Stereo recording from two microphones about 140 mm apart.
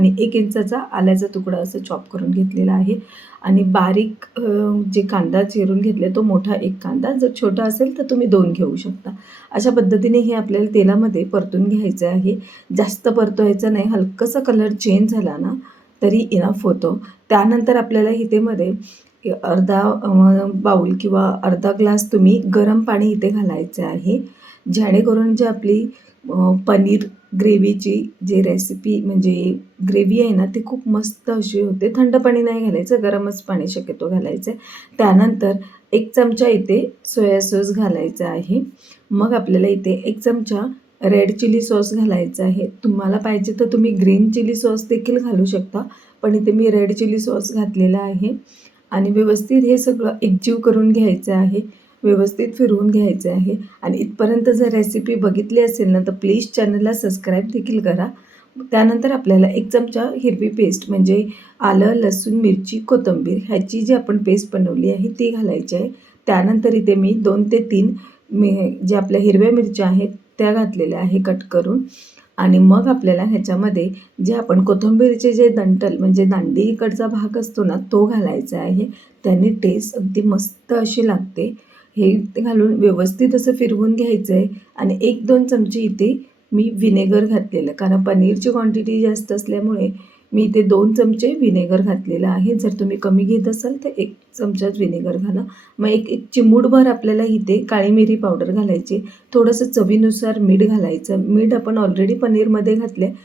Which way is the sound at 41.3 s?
15° right (ahead or behind).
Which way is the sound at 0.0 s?
15° right (ahead or behind).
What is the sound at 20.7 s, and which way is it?
Speech, 20° right (ahead or behind).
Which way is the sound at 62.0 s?
20° right (ahead or behind).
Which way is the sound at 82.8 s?
15° right (ahead or behind).